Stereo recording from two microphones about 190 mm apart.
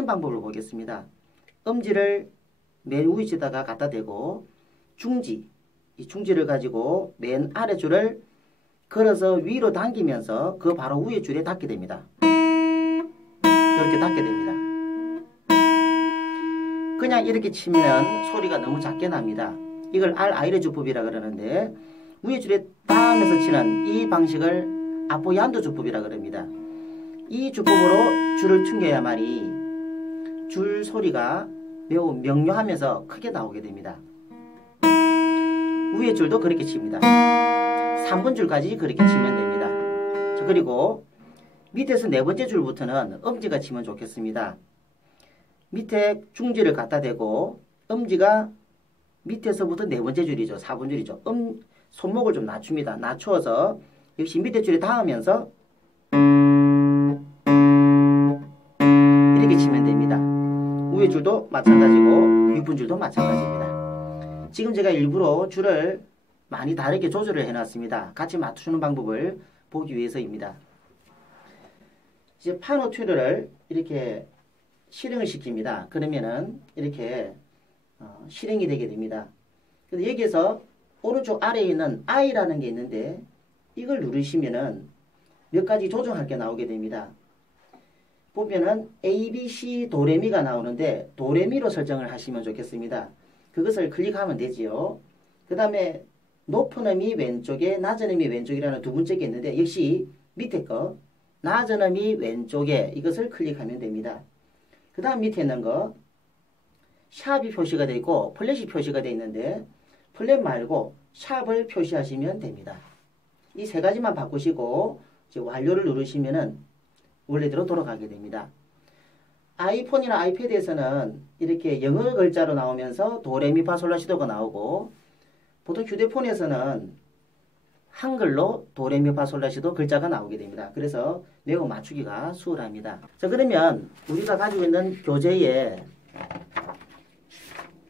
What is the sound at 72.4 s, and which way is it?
Speech, centre (ahead or behind).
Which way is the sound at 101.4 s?
5° right (ahead or behind).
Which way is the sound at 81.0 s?
Centre (ahead or behind).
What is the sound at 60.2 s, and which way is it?
Music, 25° right (ahead or behind).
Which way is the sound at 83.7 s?
Centre (ahead or behind).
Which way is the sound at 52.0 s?
10° right (ahead or behind).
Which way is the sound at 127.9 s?
5° right (ahead or behind).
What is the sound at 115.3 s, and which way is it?
Speech, centre (ahead or behind).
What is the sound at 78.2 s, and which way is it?
Speech, centre (ahead or behind).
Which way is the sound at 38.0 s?
5° right (ahead or behind).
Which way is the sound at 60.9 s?
5° right (ahead or behind).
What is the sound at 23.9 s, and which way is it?
Speech, 5° right (ahead or behind).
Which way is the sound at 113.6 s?
Centre (ahead or behind).